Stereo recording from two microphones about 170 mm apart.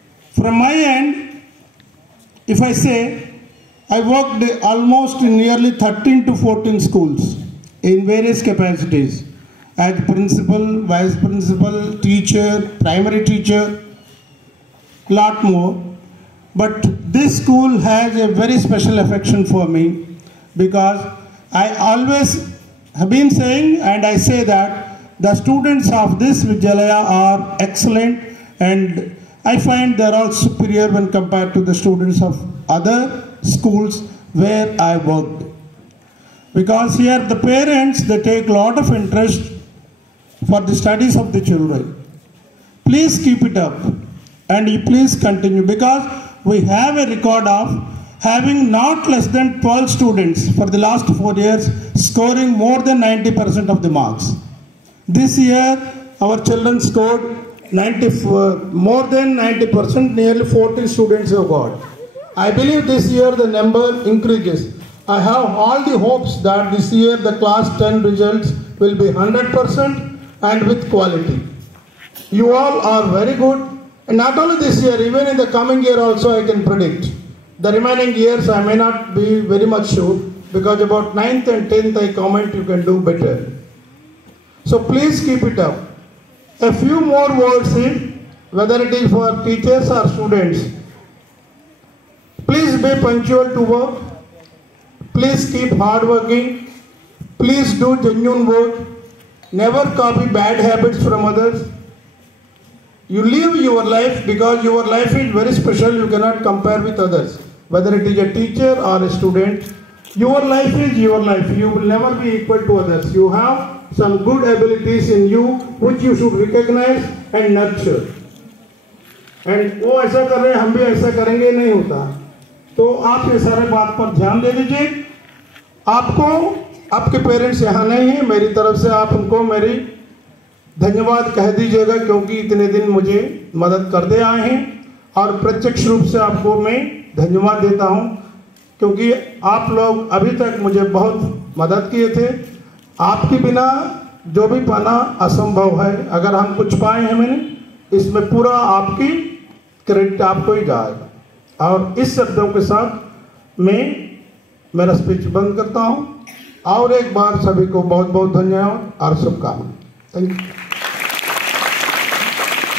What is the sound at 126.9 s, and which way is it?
A man's voice, 35° right (ahead or behind).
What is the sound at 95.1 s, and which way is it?
Music, 25° right (ahead or behind).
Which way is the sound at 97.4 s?
25° right (ahead or behind).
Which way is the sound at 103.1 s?
30° right (ahead or behind).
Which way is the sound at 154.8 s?
20° right (ahead or behind).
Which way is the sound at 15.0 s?
50° right (ahead or behind).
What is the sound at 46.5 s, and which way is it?
A man's voice, 45° right (ahead or behind).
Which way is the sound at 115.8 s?
65° left (ahead or behind).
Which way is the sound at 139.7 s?
20° right (ahead or behind).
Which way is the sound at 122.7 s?
60° left (ahead or behind).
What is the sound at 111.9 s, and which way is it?
A man's voice, 65° left (ahead or behind).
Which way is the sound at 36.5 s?
45° right (ahead or behind).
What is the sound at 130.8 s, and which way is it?
A man's voice, 25° right (ahead or behind).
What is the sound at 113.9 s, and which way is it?
Speech, 75° left (ahead or behind).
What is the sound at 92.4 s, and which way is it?
Speech, 20° right (ahead or behind).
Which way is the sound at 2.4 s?
55° right (ahead or behind).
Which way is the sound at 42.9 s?
45° right (ahead or behind).